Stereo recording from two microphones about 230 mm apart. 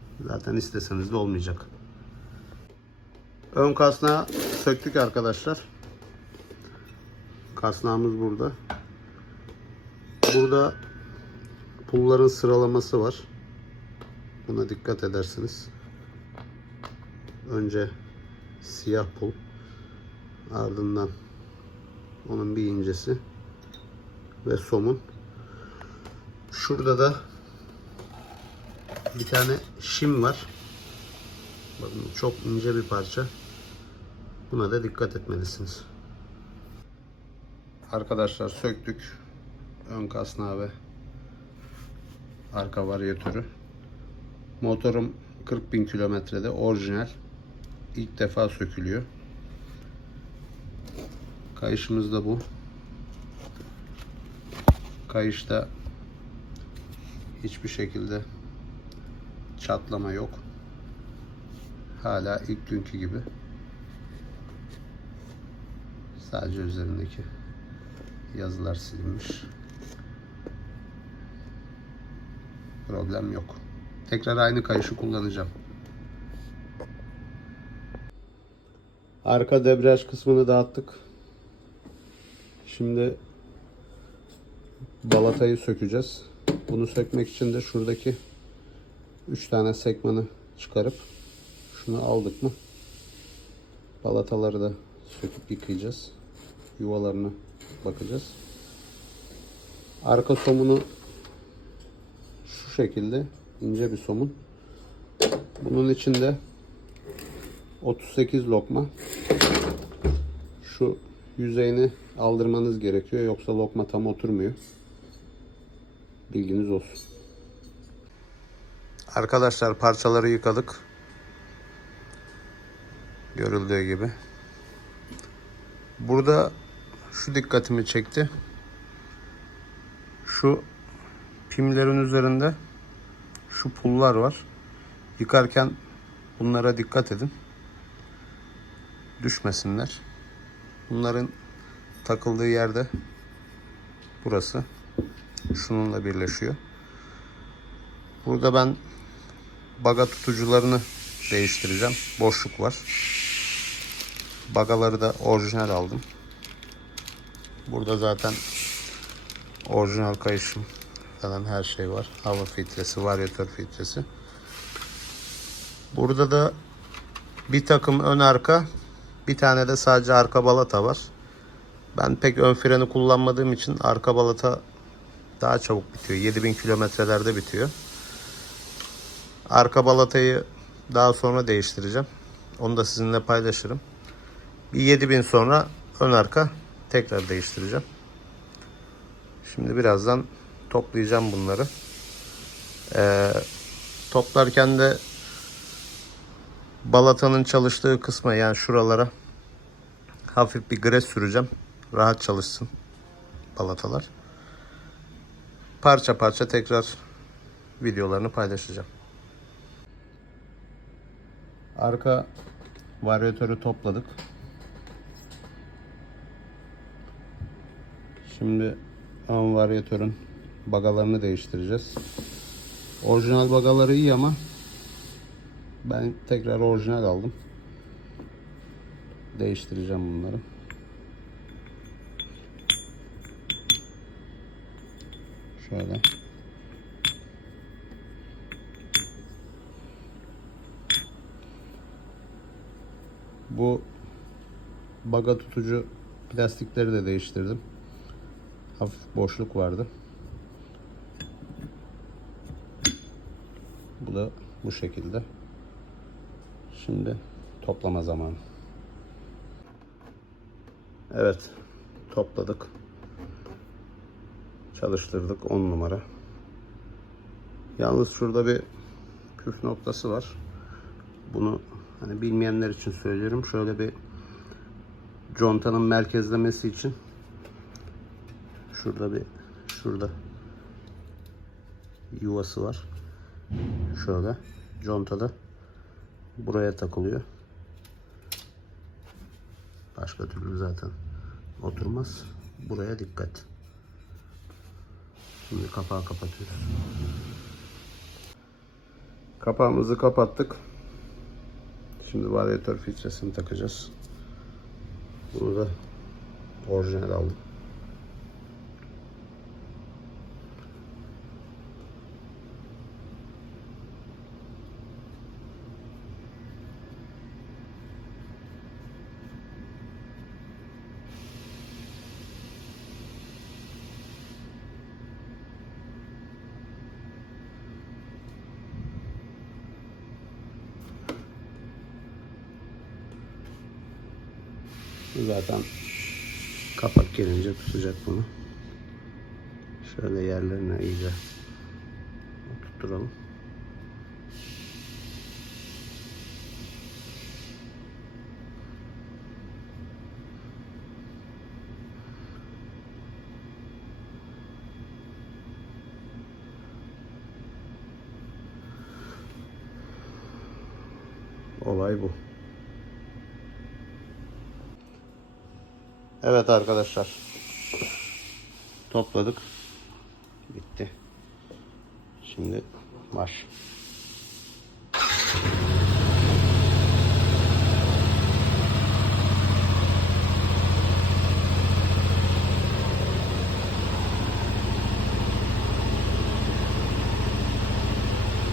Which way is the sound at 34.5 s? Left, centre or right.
Centre.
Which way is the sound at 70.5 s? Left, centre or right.
Centre.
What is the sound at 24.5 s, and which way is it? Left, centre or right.
A man's voice, centre.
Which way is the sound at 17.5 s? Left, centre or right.
Centre.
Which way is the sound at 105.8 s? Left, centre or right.
Right.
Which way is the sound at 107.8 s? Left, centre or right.
Right.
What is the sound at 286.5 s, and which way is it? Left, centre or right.
Speech, centre.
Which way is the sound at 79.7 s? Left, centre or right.
Right.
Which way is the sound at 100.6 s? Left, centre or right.
Right.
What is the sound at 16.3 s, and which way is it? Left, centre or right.
Music, centre.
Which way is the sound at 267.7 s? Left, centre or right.
Centre.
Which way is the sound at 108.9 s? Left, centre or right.
Centre.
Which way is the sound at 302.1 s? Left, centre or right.
Centre.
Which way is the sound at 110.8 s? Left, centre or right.
Right.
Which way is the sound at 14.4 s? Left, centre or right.
Centre.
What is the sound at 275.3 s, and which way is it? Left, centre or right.
Speech, centre.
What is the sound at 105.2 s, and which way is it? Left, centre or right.
Speech, centre.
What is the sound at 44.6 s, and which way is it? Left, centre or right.
A man's voice, centre.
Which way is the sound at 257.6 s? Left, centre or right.
Right.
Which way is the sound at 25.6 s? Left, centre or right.
Centre.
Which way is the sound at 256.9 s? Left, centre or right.
Right.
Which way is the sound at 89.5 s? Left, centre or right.
Right.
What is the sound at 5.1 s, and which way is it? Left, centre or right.
Speech, centre.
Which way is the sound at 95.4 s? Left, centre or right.
Right.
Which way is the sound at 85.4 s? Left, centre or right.
Right.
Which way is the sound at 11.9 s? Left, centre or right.
Centre.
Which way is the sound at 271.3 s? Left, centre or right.
Centre.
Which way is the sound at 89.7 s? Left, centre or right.
Right.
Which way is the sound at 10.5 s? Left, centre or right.
Centre.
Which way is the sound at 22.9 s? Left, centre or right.
Centre.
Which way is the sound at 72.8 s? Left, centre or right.
Centre.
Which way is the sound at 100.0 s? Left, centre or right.
Right.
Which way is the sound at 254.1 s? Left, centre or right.
Right.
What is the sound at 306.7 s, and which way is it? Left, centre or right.
Speech, centre.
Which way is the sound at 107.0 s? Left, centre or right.
Centre.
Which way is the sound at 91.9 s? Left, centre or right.
Right.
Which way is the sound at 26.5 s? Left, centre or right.
Centre.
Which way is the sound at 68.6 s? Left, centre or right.
Centre.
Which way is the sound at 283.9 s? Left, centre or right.
Centre.